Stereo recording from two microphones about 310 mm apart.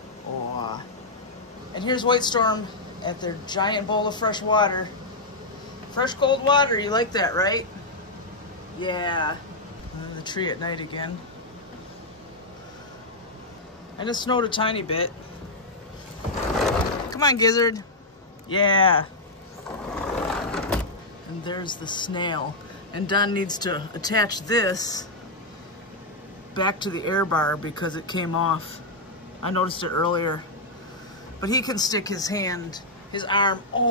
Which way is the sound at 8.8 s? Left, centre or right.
Centre.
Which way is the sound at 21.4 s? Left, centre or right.
Centre.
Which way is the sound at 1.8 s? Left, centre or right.
Centre.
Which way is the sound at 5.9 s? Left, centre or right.
Centre.